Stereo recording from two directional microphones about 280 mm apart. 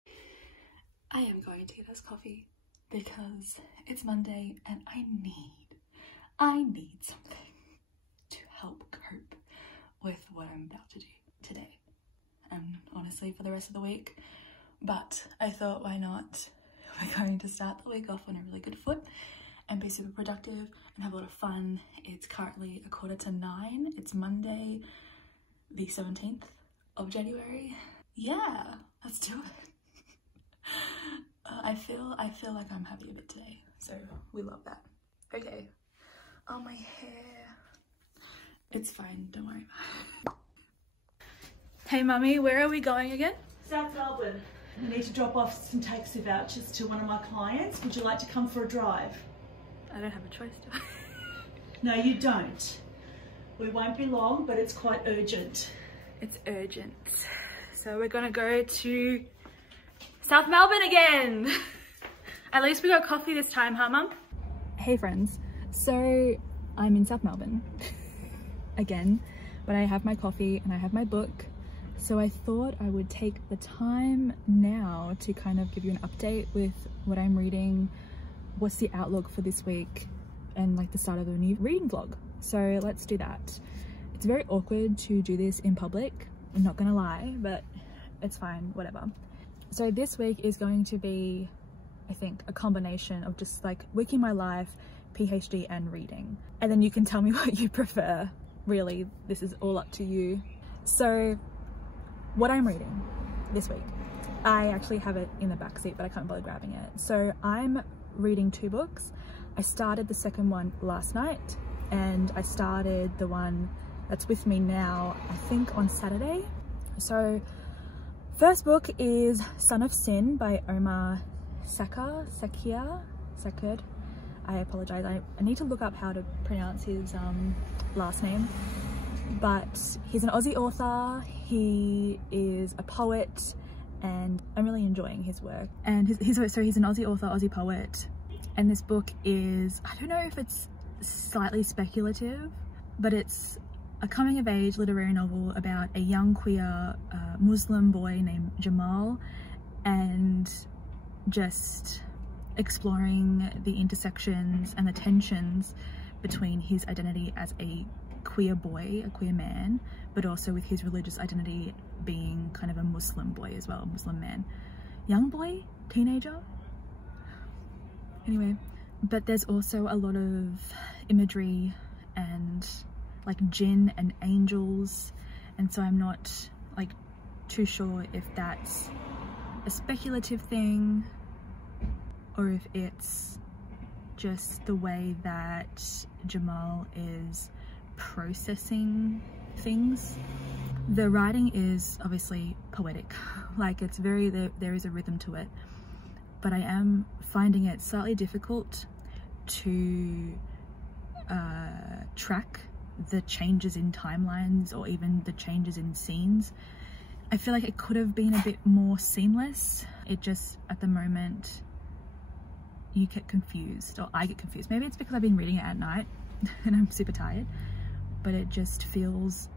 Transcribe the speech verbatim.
I am going to get us coffee because it's Monday and I need, I need something to help cope with what I'm about to do today and honestly for the rest of the week. But I thought, why not? We're going to start the week off on a really good foot and be super productive and have a lot of fun. It's currently a quarter to nine. It's Monday, the seventeenth of January. Yeah, let's do it. uh, I feel I feel like I'm having a bit today, so we love that. Okay. Oh, my hair. It's fine, don't worry about it. Hey mummy, where are we going again? South Melbourne. I need to drop off some taxi vouchers to one of my clients. Would you like to come for a drive? I don't have a choice, do I? No, you don't. We won't be long, but it's quite urgent. It's urgent. So we're gonna go to South Melbourne again. At least we got coffee this time, huh mum? Hey friends, so I'm in South Melbourne again, but I have my coffee and I have my book. So I thought I would take the time now to kind of give you an update with what I'm reading, what's the outlook for this week, and like the start of a new reading vlog. So let's do that. It's very awkward to do this in public, I'm not gonna lie, but it's fine, whatever. So this week is going to be, I think, a combination of just like week in my life, P H D and reading. And then you can tell me what you prefer. Really, this is all up to you. So what I'm reading this week, I actually have it in the back seat, but I can't bother grabbing it. So I'm reading two books. I started the second one last night and I started the one that's with me now, I think on Saturday. So first book is Son of Sin by Omar Sakr, Sakir, Sakr. I apologize, I, I need to look up how to pronounce his um, last name. But he's an Aussie author, he is a poet, and I'm really enjoying his work. And he's, he's, so he's an Aussie author, Aussie poet, and this book is, I don't know if it's slightly speculative, but it's a coming of age literary novel about a young queer uh, Muslim boy named Jamal, and just exploring the intersections and the tensions between his identity as a queer boy, a queer man, but also with his religious identity being kind of a Muslim boy as well, Muslim man. Young boy? Teenager? Anyway, but there's also a lot of imagery and like jinn and angels, and so I'm not like too sure if that's a speculative thing or if it's just the way that Jamal is processing things. The writing is obviously poetic, like it's very, there, there is a rhythm to it, but I am finding it slightly difficult to uh, track the changes in timelines or even the changes in scenes. I feel like it could have been a bit more seamless. It just, at the moment, you get confused, or I get confused. Maybe it's because I've been reading it at night and I'm super tired, but it just feels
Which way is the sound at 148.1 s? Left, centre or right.
Left.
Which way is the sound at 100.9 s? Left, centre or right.
Centre.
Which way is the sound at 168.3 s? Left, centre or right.
Centre.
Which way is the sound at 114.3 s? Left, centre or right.
Left.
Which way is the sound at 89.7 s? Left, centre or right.
Centre.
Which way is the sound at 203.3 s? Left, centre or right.
Centre.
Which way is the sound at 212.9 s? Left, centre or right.
Centre.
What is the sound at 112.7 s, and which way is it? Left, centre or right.
A woman's voice, centre.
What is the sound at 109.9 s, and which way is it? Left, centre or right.
A woman's voice, centre.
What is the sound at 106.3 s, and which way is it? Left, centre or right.
A woman's voice, centre.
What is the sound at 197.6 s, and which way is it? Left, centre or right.
Speech, centre.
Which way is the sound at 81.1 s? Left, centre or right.
Centre.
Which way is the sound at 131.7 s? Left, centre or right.
Centre.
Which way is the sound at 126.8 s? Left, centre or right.
Left.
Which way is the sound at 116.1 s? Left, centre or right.
Left.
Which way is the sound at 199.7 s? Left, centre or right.
Centre.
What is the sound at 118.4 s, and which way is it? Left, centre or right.
A woman's voice, centre.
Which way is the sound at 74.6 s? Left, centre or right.
Centre.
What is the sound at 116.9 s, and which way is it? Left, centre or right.
A woman's voice, centre.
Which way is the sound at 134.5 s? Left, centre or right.
Centre.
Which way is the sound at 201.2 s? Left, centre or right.
Centre.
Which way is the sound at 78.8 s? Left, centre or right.
Centre.